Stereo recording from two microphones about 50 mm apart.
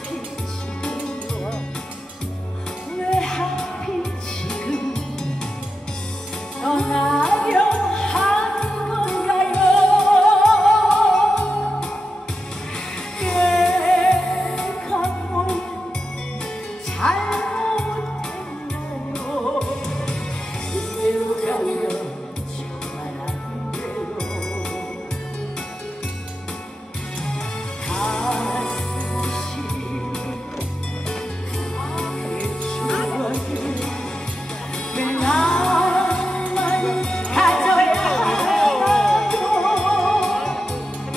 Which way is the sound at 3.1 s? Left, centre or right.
Centre.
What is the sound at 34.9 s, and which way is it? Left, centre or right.
Music, centre.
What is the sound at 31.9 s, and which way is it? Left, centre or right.
Music, centre.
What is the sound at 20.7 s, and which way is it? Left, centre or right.
Music, centre.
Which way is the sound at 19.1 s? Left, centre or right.
Centre.